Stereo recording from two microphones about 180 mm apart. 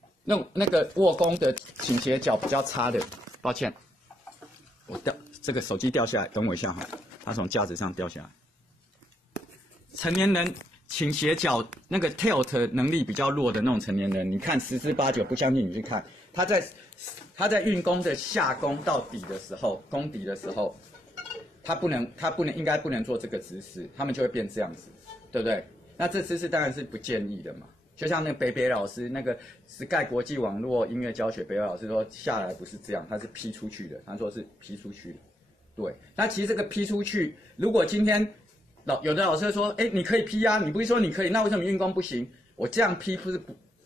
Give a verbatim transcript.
那种那个握弓的倾斜角比较差的，抱歉，我掉这个手机掉下来，等我一下哈，它从架子上掉下来。成年人倾斜角那个 tilt 能力比较弱的那种成年人，你看十之八九，不相信你去看，他在他在运弓的下弓到底的时候，弓底的时候，他不能他不能应该不能做这个姿势，他们就会变这样子，对不对？那这姿势当然是不建议的嘛。就像那个北北老师，那个Sky国际网络音乐教学，北北老师说下来不是这样，他是劈出去的，他说是劈出去的。对，那其实这个劈出去，如果今天老有的老师说，哎，你可以劈啊，你不是说你可以，那为什么运弓不行？我这样劈不是不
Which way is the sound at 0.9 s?
20° right (ahead or behind).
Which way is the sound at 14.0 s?
10° right (ahead or behind).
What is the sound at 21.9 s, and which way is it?
A man's voice, 5° right (ahead or behind).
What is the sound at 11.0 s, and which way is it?
Speech, 5° left (ahead or behind).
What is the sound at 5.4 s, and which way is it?
Speech, 20° left (ahead or behind).